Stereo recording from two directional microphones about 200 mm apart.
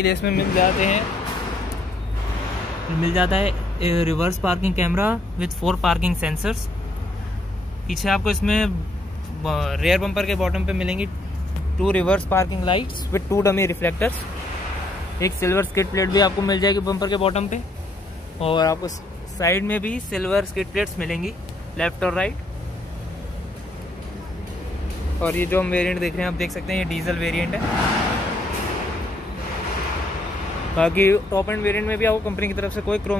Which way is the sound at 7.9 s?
Centre (ahead or behind).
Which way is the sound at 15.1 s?
15° left (ahead or behind).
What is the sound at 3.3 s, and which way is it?
Speech, 30° left (ahead or behind).